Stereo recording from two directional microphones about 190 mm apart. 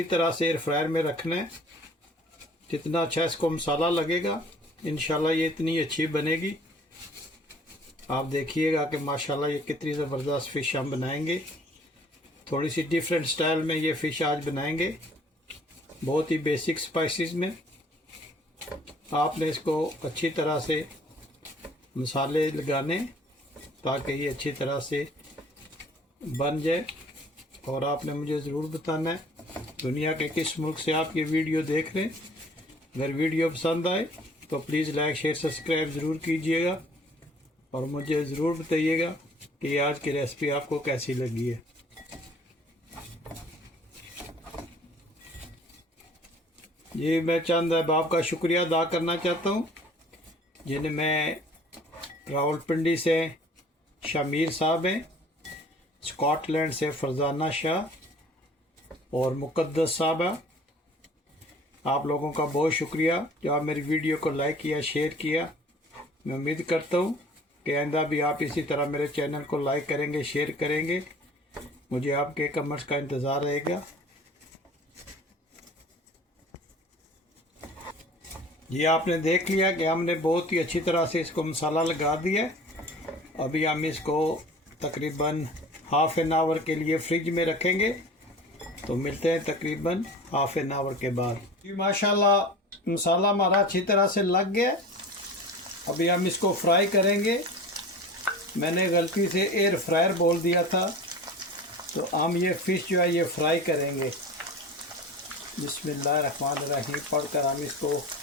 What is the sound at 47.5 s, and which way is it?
Speech, 30° left (ahead or behind).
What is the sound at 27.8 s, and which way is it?
Speech, 25° left (ahead or behind).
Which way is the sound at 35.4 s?
30° left (ahead or behind).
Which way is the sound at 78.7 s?
40° left (ahead or behind).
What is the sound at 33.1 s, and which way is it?
Speech, 25° left (ahead or behind).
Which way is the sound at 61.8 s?
30° left (ahead or behind).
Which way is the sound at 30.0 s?
30° left (ahead or behind).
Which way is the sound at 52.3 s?
30° left (ahead or behind).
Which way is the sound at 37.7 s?
25° left (ahead or behind).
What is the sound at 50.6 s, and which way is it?
Speech, 35° left (ahead or behind).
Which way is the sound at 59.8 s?
30° left (ahead or behind).